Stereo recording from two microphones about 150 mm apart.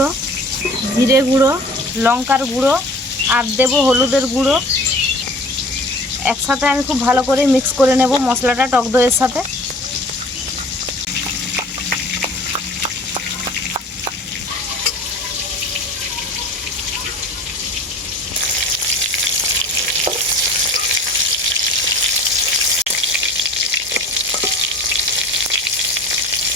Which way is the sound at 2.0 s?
10° right (ahead or behind).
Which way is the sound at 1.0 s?
20° right (ahead or behind).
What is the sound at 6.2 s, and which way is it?
Speech, 10° right (ahead or behind).